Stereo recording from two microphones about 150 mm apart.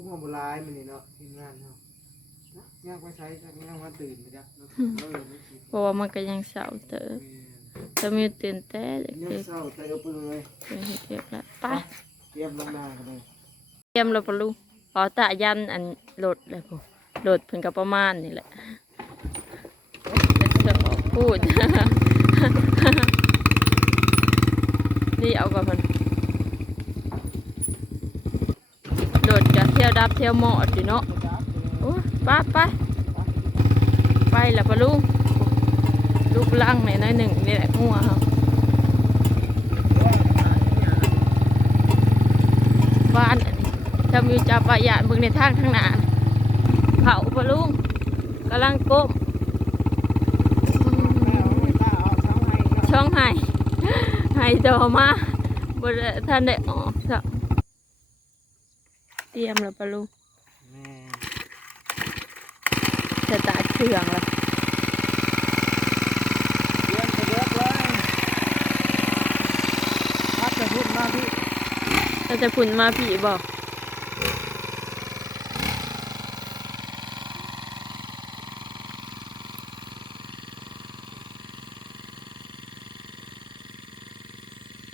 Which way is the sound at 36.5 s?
5° left (ahead or behind).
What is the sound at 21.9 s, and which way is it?
Vehicle, 15° right (ahead or behind).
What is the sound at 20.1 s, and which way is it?
Vehicle, 20° right (ahead or behind).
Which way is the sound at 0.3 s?
10° right (ahead or behind).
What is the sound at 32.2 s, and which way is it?
Speech, 10° left (ahead or behind).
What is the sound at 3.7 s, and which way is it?
Speech, 15° right (ahead or behind).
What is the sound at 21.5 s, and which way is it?
Vehicle, centre (ahead or behind).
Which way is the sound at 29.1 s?
25° right (ahead or behind).